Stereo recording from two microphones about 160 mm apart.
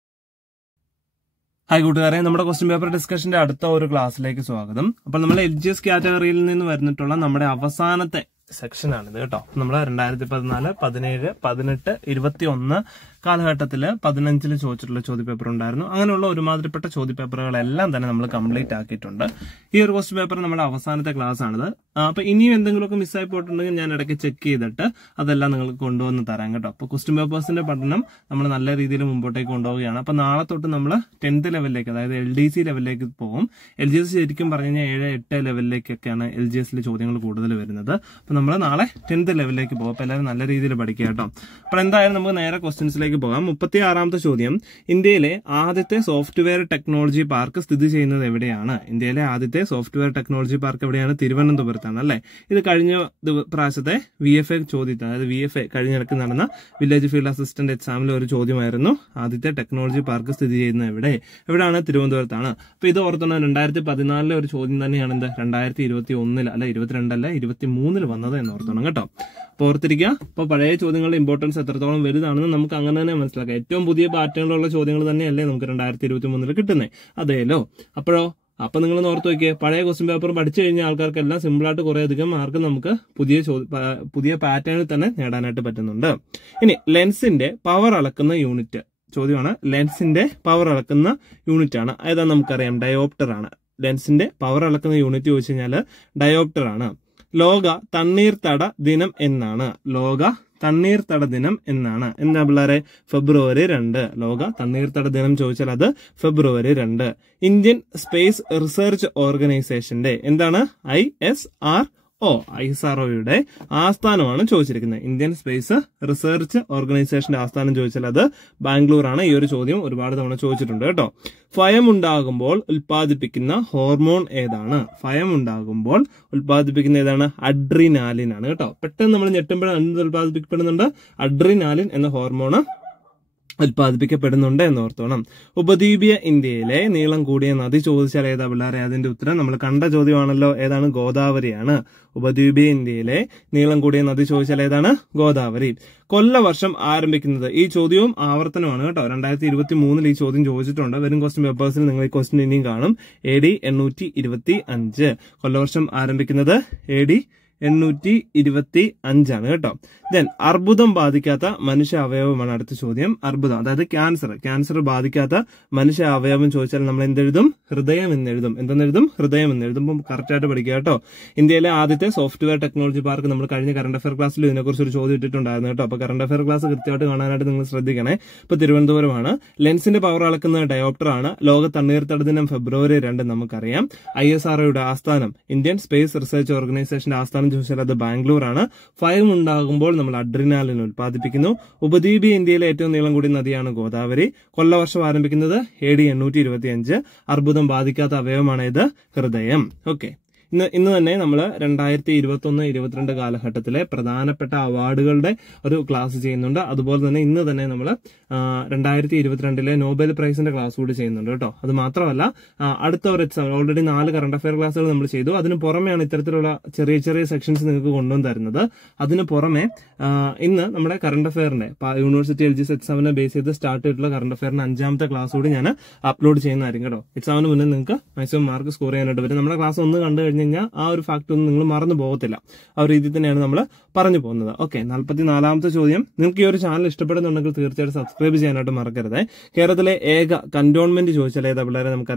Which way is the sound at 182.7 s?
10° left (ahead or behind).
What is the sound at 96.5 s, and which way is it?
Speech, centre (ahead or behind).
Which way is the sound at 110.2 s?
5° left (ahead or behind).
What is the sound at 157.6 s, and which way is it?
Speech, centre (ahead or behind).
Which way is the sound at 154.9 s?
10° left (ahead or behind).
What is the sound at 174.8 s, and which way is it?
Speech, 55° left (ahead or behind).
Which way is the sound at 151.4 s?
10° left (ahead or behind).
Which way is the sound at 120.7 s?
10° left (ahead or behind).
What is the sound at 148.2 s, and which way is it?
Speech, 60° left (ahead or behind).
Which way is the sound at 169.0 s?
5° left (ahead or behind).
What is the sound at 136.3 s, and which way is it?
Speech, 10° left (ahead or behind).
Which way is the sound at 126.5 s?
10° left (ahead or behind).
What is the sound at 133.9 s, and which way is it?
Speech, 10° left (ahead or behind).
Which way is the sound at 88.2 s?
5° left (ahead or behind).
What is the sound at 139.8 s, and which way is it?
Speech, 5° left (ahead or behind).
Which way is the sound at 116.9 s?
5° left (ahead or behind).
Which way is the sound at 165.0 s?
10° left (ahead or behind).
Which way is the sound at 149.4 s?
5° left (ahead or behind).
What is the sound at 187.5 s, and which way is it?
Speech, 15° left (ahead or behind).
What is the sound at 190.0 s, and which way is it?
Speech, 10° left (ahead or behind).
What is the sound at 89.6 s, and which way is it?
Speech, 5° left (ahead or behind).